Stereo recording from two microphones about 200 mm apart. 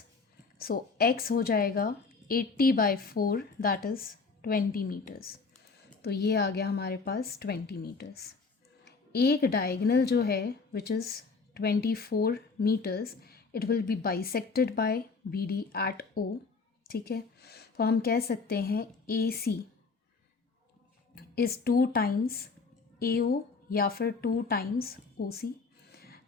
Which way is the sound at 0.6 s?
50° left (ahead or behind).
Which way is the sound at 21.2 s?
50° left (ahead or behind).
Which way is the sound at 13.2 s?
50° left (ahead or behind).